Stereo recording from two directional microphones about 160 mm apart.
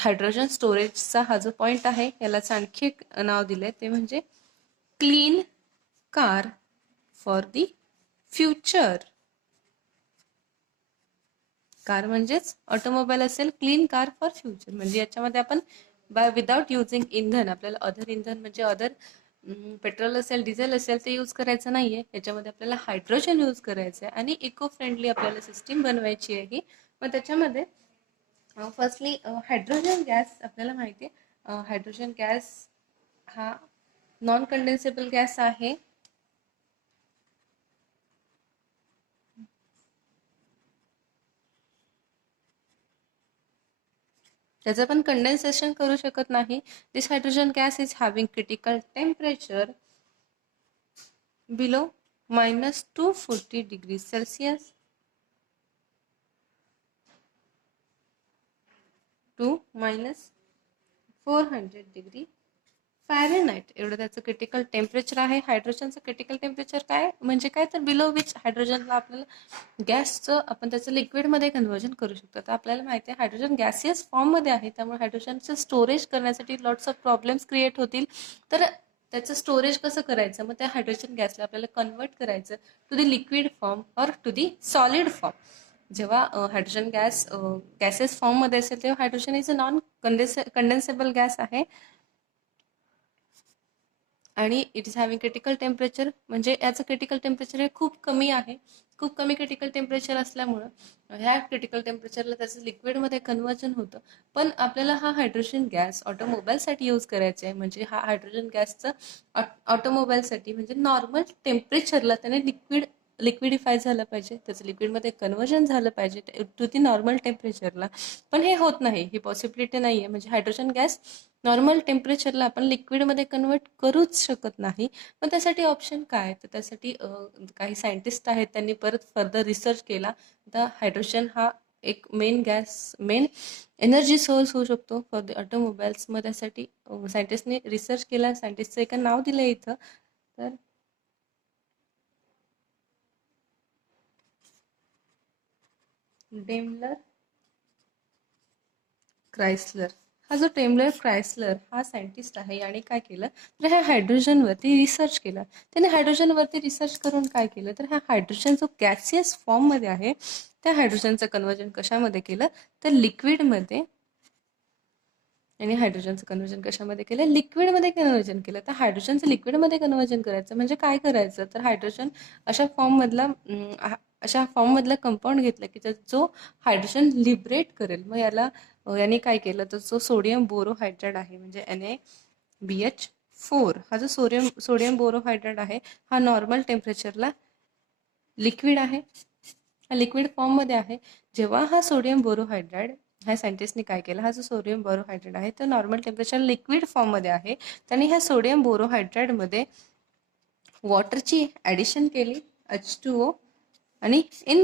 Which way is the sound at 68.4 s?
55° right (ahead or behind).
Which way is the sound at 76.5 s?
40° right (ahead or behind).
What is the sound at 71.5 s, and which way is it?
Speech, 45° right (ahead or behind).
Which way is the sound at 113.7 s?
40° right (ahead or behind).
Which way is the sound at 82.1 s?
25° right (ahead or behind).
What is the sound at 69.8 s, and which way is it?
Speech, 35° right (ahead or behind).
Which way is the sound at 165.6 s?
50° right (ahead or behind).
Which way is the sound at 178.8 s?
45° right (ahead or behind).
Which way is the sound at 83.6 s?
40° right (ahead or behind).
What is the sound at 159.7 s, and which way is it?
Speech, 65° right (ahead or behind).